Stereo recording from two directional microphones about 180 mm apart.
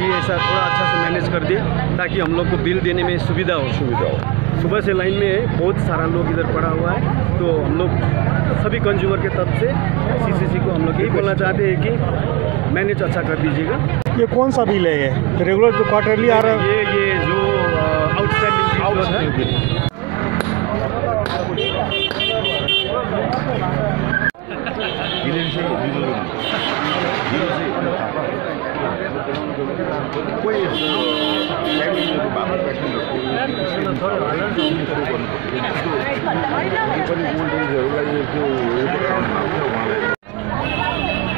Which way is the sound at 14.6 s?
20° right (ahead or behind).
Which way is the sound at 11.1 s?
5° right (ahead or behind).